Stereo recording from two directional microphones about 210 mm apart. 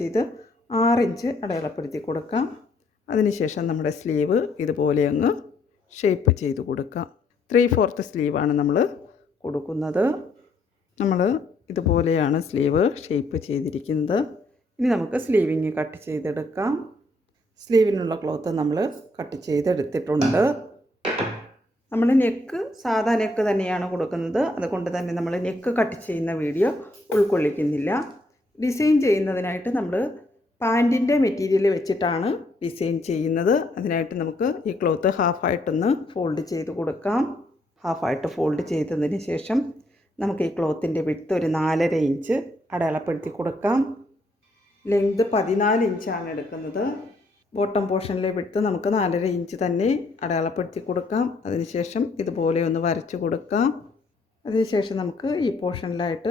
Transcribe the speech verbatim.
ഇത് ആറിഞ്ച് അടയാളപ്പെടുത്തി കൊടുക്കാം. അതിനുശേഷം നമ്മുടെ സ്ലീവ് ഇതുപോലെ അങ്ങ് ഷേപ്പ് ചെയ്ത് കൊടുക്കാം. ത്രീ ഫോർത്ത് സ്ലീവാണ് നമ്മൾ കൊടുക്കുന്നത്. നമ്മൾ ഇതുപോലെയാണ് സ്ലീവ് ഷേപ്പ് ചെയ്തിരിക്കുന്നത്. ഇനി നമുക്ക് സ്ലീവിങ് കട്ട് ചെയ്തെടുക്കാം. സ്ലീവിനുള്ള ക്ലോത്ത് നമ്മൾ കട്ട് ചെയ്തെടുത്തിട്ടുണ്ട്. നമ്മൾ നെക്ക് സാധാ നെക്ക് തന്നെയാണ് കൊടുക്കുന്നത്. അതുകൊണ്ട് തന്നെ നമ്മൾ നെക്ക് കട്ട് ചെയ്യുന്ന വീഡിയോ ഉൾക്കൊള്ളിക്കുന്നില്ല. ഡിസൈൻ ചെയ്യുന്നതിനായിട്ട് നമ്മൾ പാൻറ്റിൻ്റെ മെറ്റീരിയൽ വെച്ചിട്ടാണ് ഡിസൈൻ ചെയ്യുന്നത്. അതിനായിട്ട് നമുക്ക് ഈ ക്ലോത്ത് ഹാഫായിട്ടൊന്ന് ഫോൾഡ് ചെയ്ത് കൊടുക്കാം. ഹാഫായിട്ട് ഫോൾഡ് ചെയ്തതിന് ശേഷം നമുക്ക് ഈ ക്ലോത്തിൻ്റെ വിഡ്ത്ത് ഒരു നാലര ഇഞ്ച് അടയാളപ്പെടുത്തി കൊടുക്കാം. ലെങ്ത് പതിനാല് ഇഞ്ചാണ് എടുക്കുന്നത്. ബോട്ടം പോർഷനിലെ വിഡ്ത്ത് നമുക്ക് നാലര ഇഞ്ച് തന്നെ അടയാളപ്പെടുത്തി കൊടുക്കാം. അതിനുശേഷം ഇതുപോലെ ഒന്ന് വരച്ച് കൊടുക്കാം. അതിനുശേഷം നമുക്ക് ഈ പോർഷനിലായിട്ട്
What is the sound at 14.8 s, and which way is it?
A woman's voice, centre (ahead or behind).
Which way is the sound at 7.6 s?
40° left (ahead or behind).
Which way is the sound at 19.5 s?
15° right (ahead or behind).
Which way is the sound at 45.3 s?
35° left (ahead or behind).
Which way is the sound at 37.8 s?
Centre (ahead or behind).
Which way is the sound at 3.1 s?
35° left (ahead or behind).